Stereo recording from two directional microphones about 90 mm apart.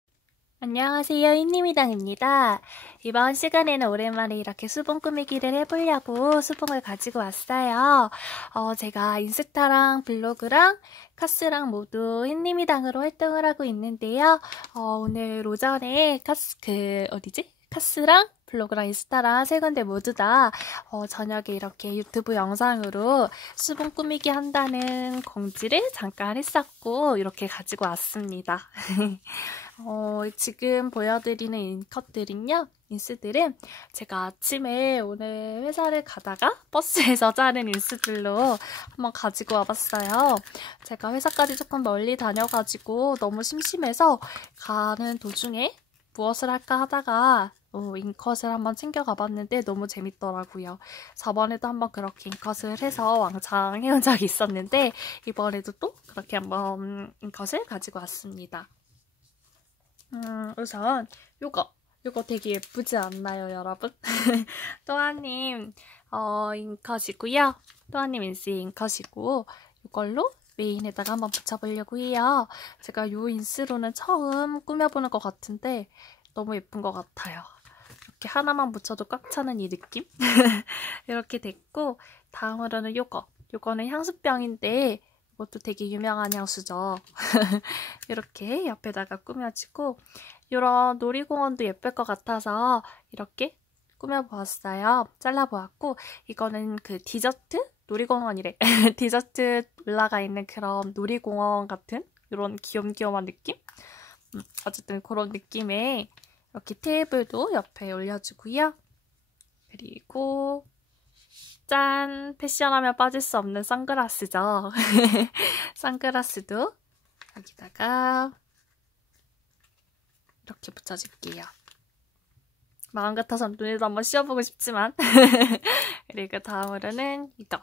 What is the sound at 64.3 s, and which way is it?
Speech, 25° left (ahead or behind).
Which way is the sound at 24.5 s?
25° left (ahead or behind).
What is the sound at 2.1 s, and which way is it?
Speech, 25° left (ahead or behind).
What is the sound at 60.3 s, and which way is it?
Speech, 30° left (ahead or behind).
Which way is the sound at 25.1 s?
15° left (ahead or behind).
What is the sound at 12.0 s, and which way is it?
Speech, 15° left (ahead or behind).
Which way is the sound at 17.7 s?
50° left (ahead or behind).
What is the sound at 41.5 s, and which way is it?
Speech, 60° left (ahead or behind).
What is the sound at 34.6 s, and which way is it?
Speech, 40° left (ahead or behind).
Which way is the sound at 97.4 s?
35° left (ahead or behind).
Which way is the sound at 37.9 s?
30° left (ahead or behind).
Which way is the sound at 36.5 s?
5° left (ahead or behind).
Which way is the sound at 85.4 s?
40° left (ahead or behind).